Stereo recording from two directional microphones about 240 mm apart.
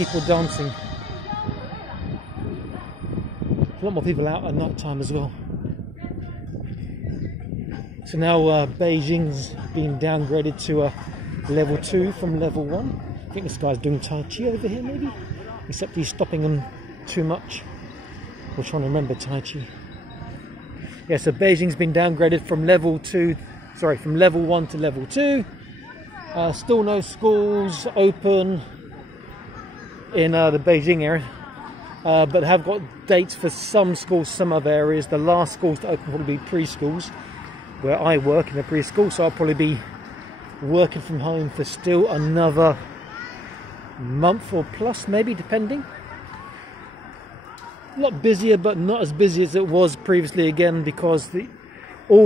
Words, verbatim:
People dancing. A lot more people out at night time as well. So now uh, Beijing's been downgraded to a level two from level one. I think this guy's doing Tai Chi over here maybe, except he's stopping them too much. We're trying to remember Tai Chi. Yeah, so Beijing's been downgraded from level two, sorry, from level one to level two. Uh, still no schools open in uh, the Beijing area, uh, but have got dates for some schools, some other areas. The last schools to open will probably be preschools, where I work in a preschool, so I'll probably be working from home for still another month or plus, maybe, depending. A lot busier, but not as busy as it was previously, again, because the all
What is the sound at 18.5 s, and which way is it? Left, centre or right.
Speech, right.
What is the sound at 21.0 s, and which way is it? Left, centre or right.
Speech, centre.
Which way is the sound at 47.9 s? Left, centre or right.
Right.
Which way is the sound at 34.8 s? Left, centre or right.
Centre.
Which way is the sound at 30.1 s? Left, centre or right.
Centre.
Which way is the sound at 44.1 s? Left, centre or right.
Right.